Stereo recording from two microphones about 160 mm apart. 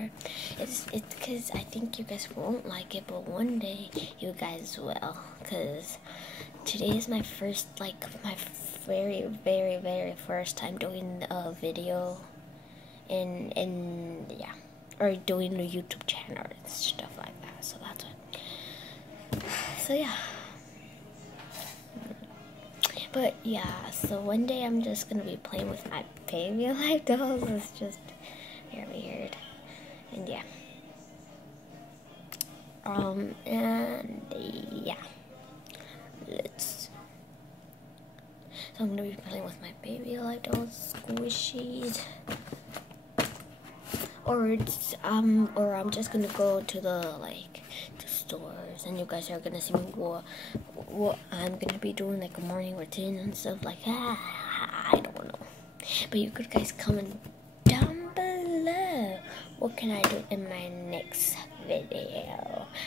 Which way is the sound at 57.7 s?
Centre (ahead or behind).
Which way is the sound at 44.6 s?
5° left (ahead or behind).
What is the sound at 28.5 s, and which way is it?
Whispering, 5° left (ahead or behind).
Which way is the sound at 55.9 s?
5° left (ahead or behind).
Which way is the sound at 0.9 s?
5° left (ahead or behind).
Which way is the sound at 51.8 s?
5° right (ahead or behind).